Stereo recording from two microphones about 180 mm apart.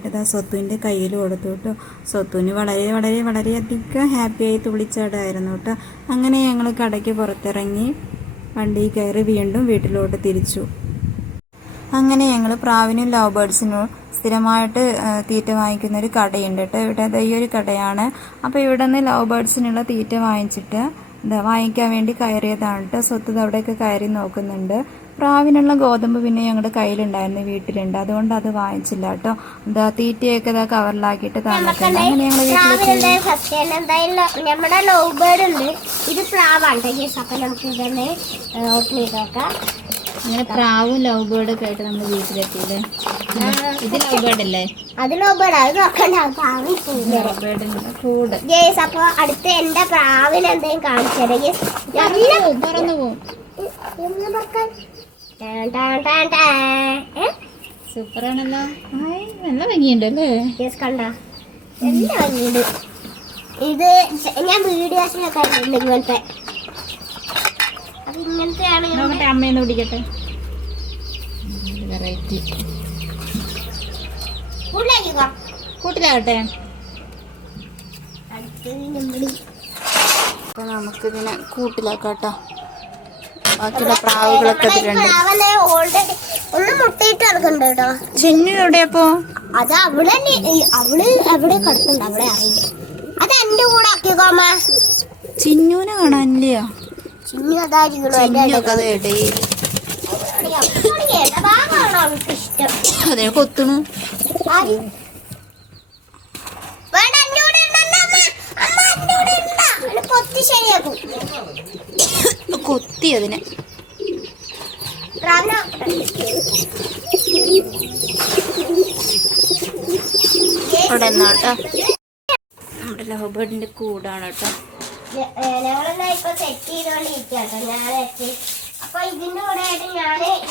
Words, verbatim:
ഇതാ സ്വത്തുവിൻ്റെ കയ്യിൽ കൊടുത്തു കേട്ടോ. സ്വത്തുവിന് വളരെ വളരെ വളരെയധികം ഹാപ്പിയായി തുള്ളിച്ചാടായിരുന്നു കേട്ടോ. അങ്ങനെ ഞങ്ങൾ കടയ്ക്ക് പുറത്തിറങ്ങി വണ്ടി കയറി വീണ്ടും വീട്ടിലോട്ട് തിരിച്ചു. അങ്ങനെ ഞങ്ങൾ പ്രാവിനും ലവ് ബേർഡ്സിനും സ്ഥിരമായിട്ട് തീറ്റ വാങ്ങിക്കുന്നൊരു കടയുണ്ട് കേട്ടോ. ഇവിടെ ഈ ഒരു കടയാണ്. അപ്പോൾ ഇവിടെ നിന്ന് ലവ് ബേർഡ്സിനുള്ള തീറ്റ വാങ്ങിച്ചിട്ട് എന്താ വാങ്ങിക്കാൻ വേണ്ടി കയറിയതാണ് കേട്ടോ. സ്വത്ത് അവിടെയൊക്കെ കയറി നോക്കുന്നുണ്ട്. പ്രാവിനുള്ള ഗോതമ്പ് പിന്നെ ഞങ്ങളുടെ കയ്യിലുണ്ടായിരുന്നു, വീട്ടിലുണ്ട്, അതുകൊണ്ട് അത് വാങ്ങിച്ചില്ല കേട്ടോ. എന്താ തീറ്റയൊക്കെ ഇതാ കവറിലാക്കിയിട്ട് താമസിക്കണം. അങ്ങനെ ഞങ്ങൾ നമ്മുടെ ലവ് ബേർഡ് ഉണ്ട്, ഇത് പ്രാവാണ്. അപ്പൊ നമുക്ക് ഇതന്നെ ഓപ്പൺ ചെയ്ത് നോക്കാം. അങ്ങനെ പ്രാവും ലവ് ബേർഡൊക്കെ ആയിട്ട് നമ്മൾ വീട്ടിലെത്തിയില്ലേ. ഇത് ലവ് ബേർഡ് അല്ലേ? അത് ലവ് ബേർഡ്. അത് നോക്കണ്ട കൂട്. അപ്പൊ അടുത്ത് എന്റെ പ്രാവിന് എന്തെങ്കിലും കാണിച്ചത് തുറന്നു പോകും. സൂപ്പറാണല്ലോ, നല്ല ഭംഗിയുണ്ട് അല്ലേ? കണ്ട നല്ല ഭംഗിയുണ്ട്. ഇത് ഞാൻ വീഡിയോസിലൊക്കെ ഇങ്ങനത്തെ ഇങ്ങനത്തെയാണ്. നോക്കട്ടെ, അമ്മയെന്ന് പിടിക്കട്ടെ. വെറൈറ്റി കൂട്ടിലാകട്ടെ. അപ്പൊ നമുക്കിതിനെ കൂട്ടിലാക്കാട്ടോ. ബാക്കിയുള്ള പ്രാവുകളൊക്കെ ചിന്നു എവിടെയപ്പോ? അത് അവള് അവള് എവിടെ കിടക്കുന്നുണ്ട്, അവിടെ അറിയില്ല. അത് എന്റെ കൂടെ ആക്കിക്കോമ്മ. ചിന്നുവിനെ കാണാനില്ലയോ? ചിന്നു അതെ കൊത്തുണു. കൊത്തി അതിനെ. അവിടെ എന്നാട്ടോ നമ്മുടെ ലവ് ബേർഡിന്റെ കൂടാണ് കേട്ടോ. ഞങ്ങളെന്നാ ഇപ്പൊ സെറ്റ് ചെയ്തോണ്ടിരിക്കട്ടോ. ഞാൻ അപ്പൊ ഇതിന്റെ കൂടെ ആയിട്ട് ഞാന്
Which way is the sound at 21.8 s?
10° left (ahead or behind).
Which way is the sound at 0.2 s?
15° left (ahead or behind).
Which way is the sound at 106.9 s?
5° left (ahead or behind).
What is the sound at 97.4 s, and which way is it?
A child's voice, 20° left (ahead or behind).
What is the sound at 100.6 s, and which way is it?
Children playing, 5° right (ahead or behind).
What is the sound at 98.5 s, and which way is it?
Speech, centre (ahead or behind).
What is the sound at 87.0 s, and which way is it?
A child's voice, 15° left (ahead or behind).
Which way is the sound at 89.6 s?
20° left (ahead or behind).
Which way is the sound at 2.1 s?
10° left (ahead or behind).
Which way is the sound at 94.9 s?
10° left (ahead or behind).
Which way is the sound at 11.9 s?
10° left (ahead or behind).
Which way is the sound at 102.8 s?
Centre (ahead or behind).